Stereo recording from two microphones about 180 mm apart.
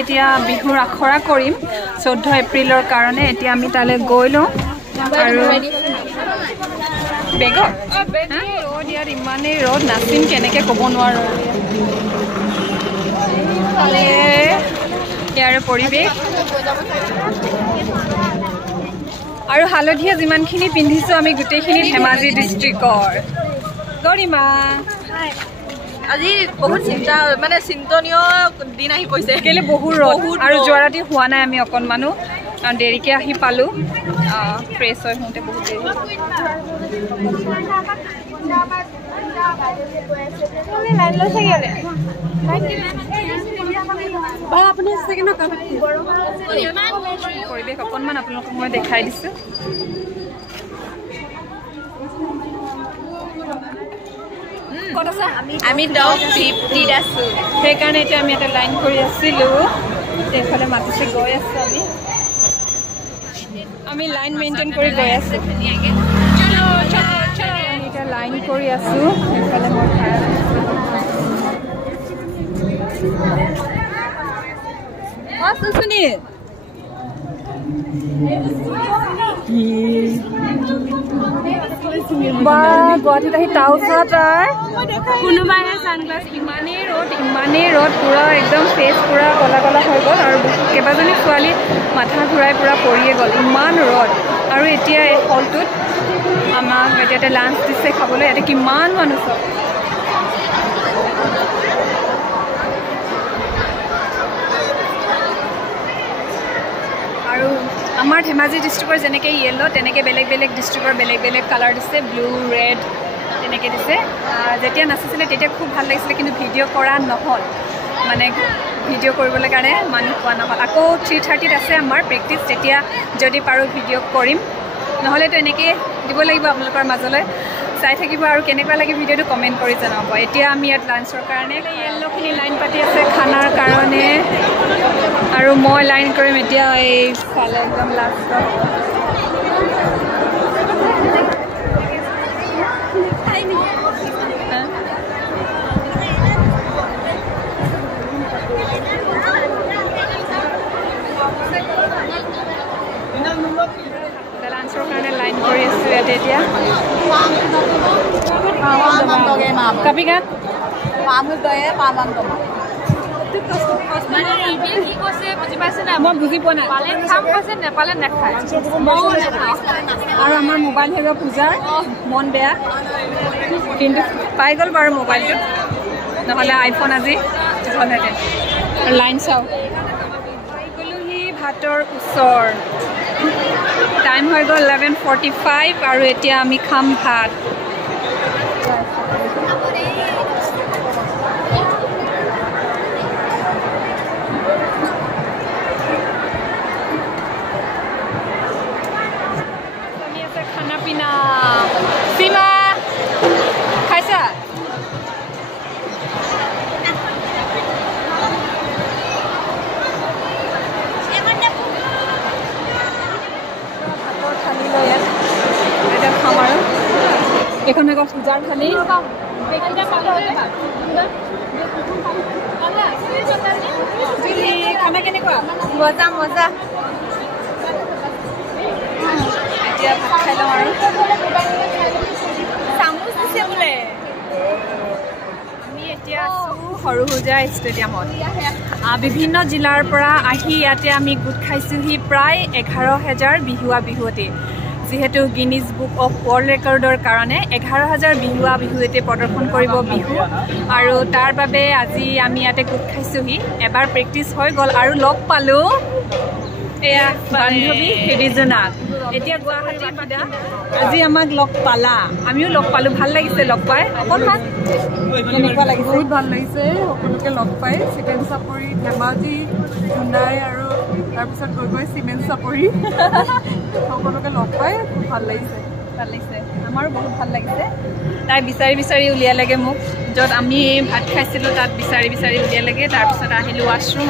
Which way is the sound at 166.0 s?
30° right (ahead or behind).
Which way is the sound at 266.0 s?
10° right (ahead or behind).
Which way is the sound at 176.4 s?
Centre (ahead or behind).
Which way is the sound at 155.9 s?
5° right (ahead or behind).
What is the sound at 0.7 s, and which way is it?
A woman's voice, 5° right (ahead or behind).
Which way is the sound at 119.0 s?
10° right (ahead or behind).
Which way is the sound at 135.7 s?
10° right (ahead or behind).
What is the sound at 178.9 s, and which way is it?
Speech, 40° right (ahead or behind).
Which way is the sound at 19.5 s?
Centre (ahead or behind).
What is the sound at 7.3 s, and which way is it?
A woman's voice, 20° right (ahead or behind).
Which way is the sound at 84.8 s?
25° left (ahead or behind).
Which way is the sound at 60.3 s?
25° left (ahead or behind).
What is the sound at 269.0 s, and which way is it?
Speech, 15° right (ahead or behind).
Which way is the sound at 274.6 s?
20° right (ahead or behind).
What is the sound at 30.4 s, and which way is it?
Speech, 10° right (ahead or behind).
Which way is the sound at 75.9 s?
55° left (ahead or behind).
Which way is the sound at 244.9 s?
10° right (ahead or behind).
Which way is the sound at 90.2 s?
5° right (ahead or behind).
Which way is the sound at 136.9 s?
50° right (ahead or behind).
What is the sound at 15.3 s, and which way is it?
A woman's voice, 15° right (ahead or behind).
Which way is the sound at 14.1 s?
10° left (ahead or behind).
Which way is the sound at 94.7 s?
15° right (ahead or behind).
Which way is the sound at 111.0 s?
25° right (ahead or behind).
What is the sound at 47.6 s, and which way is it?
Speech, 5° right (ahead or behind).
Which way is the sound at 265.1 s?
40° left (ahead or behind).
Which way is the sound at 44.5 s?
45° left (ahead or behind).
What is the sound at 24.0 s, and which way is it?
Speech, 20° left (ahead or behind).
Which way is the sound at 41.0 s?
10° left (ahead or behind).